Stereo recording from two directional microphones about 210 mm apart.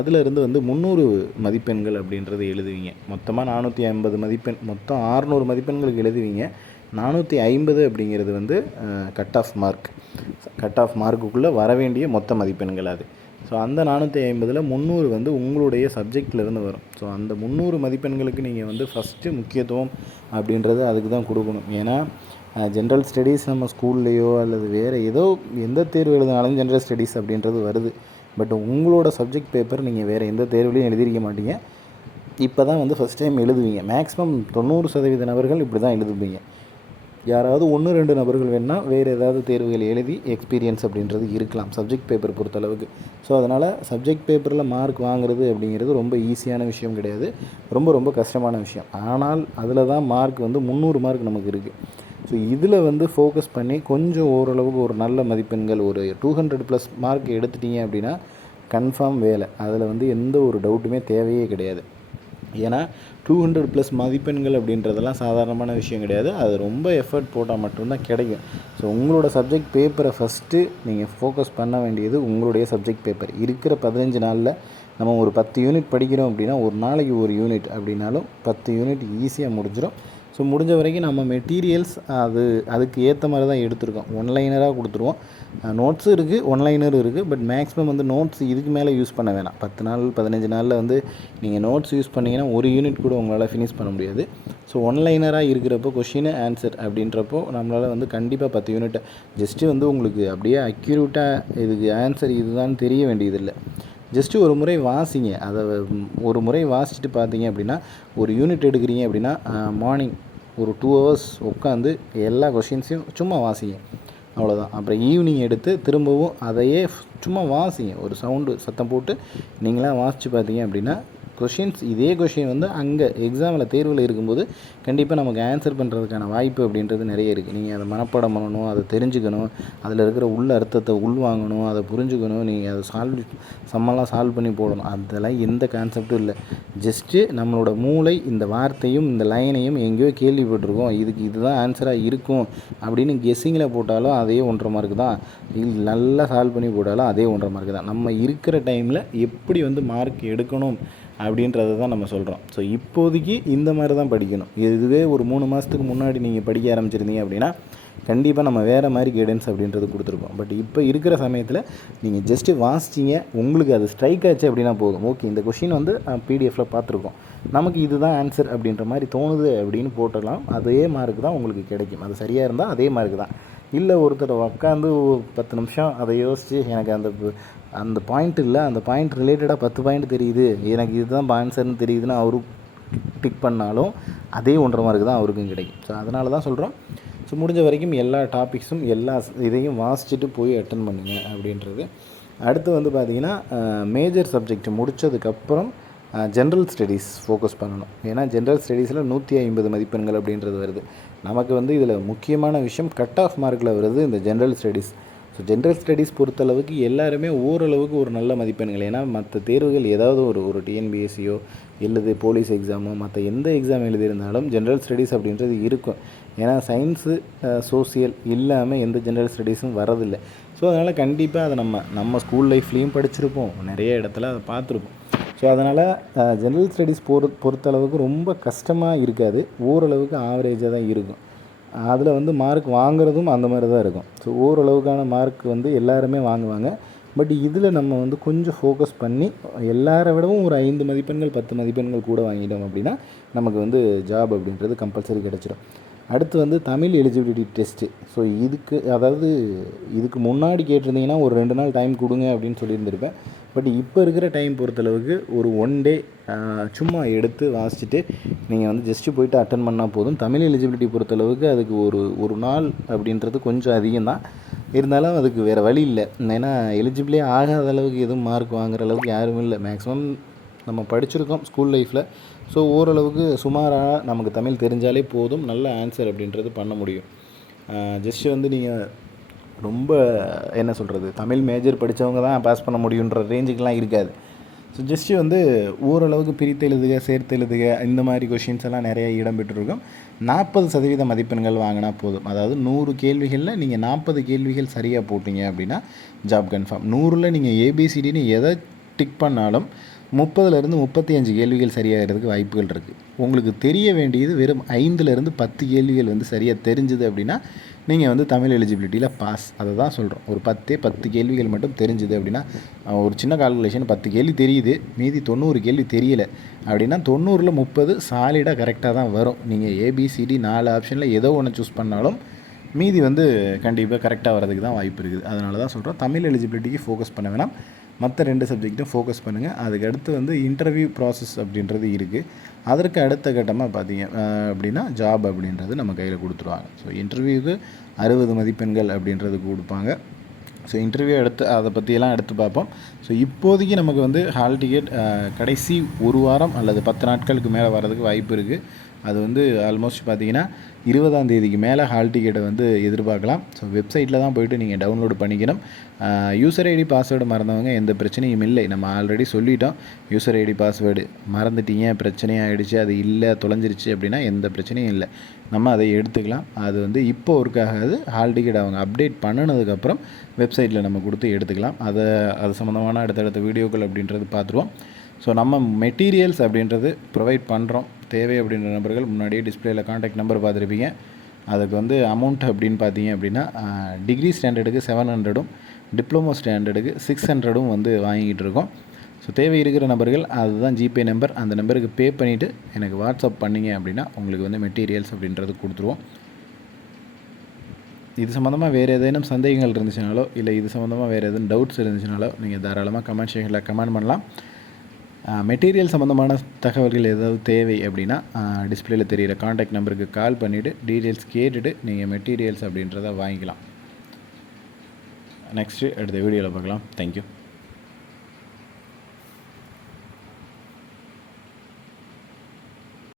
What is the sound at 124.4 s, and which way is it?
Speech, 5° left (ahead or behind).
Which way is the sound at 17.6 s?
5° left (ahead or behind).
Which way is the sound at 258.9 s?
10° left (ahead or behind).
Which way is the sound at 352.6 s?
25° left (ahead or behind).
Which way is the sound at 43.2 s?
20° right (ahead or behind).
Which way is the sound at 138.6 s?
20° right (ahead or behind).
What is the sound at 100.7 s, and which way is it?
Speech, 20° right (ahead or behind).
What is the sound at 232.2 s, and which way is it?
Speech, 35° right (ahead or behind).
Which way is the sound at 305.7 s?
20° left (ahead or behind).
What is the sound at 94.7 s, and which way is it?
Speech, 15° right (ahead or behind).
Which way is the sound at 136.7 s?
20° right (ahead or behind).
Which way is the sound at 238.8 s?
15° right (ahead or behind).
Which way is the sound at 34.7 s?
5° right (ahead or behind).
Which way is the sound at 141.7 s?
20° right (ahead or behind).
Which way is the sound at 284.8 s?
15° left (ahead or behind).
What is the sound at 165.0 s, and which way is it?
Speech, 10° left (ahead or behind).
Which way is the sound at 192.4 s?
15° left (ahead or behind).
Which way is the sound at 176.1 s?
10° left (ahead or behind).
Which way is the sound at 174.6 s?
10° right (ahead or behind).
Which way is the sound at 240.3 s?
30° right (ahead or behind).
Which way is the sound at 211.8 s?
5° left (ahead or behind).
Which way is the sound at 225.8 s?
25° right (ahead or behind).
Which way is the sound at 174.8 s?
10° left (ahead or behind).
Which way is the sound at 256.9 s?
15° left (ahead or behind).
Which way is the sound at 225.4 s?
40° right (ahead or behind).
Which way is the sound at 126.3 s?
20° right (ahead or behind).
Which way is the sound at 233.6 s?
20° right (ahead or behind).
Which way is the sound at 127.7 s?
Centre (ahead or behind).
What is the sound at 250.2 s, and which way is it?
Speech, 35° right (ahead or behind).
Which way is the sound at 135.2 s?
15° left (ahead or behind).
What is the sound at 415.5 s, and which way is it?
Speech, 30° left (ahead or behind).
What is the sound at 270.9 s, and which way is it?
Speech, 10° left (ahead or behind).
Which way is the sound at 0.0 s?
30° left (ahead or behind).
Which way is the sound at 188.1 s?
5° left (ahead or behind).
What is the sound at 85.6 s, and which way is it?
Speech, 15° right (ahead or behind).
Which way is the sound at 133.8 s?
Centre (ahead or behind).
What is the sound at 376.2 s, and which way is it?
Speech, 30° left (ahead or behind).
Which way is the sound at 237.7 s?
30° right (ahead or behind).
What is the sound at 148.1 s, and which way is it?
Speech, 20° right (ahead or behind).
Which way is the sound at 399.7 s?
25° left (ahead or behind).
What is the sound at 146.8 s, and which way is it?
Speech, 5° left (ahead or behind).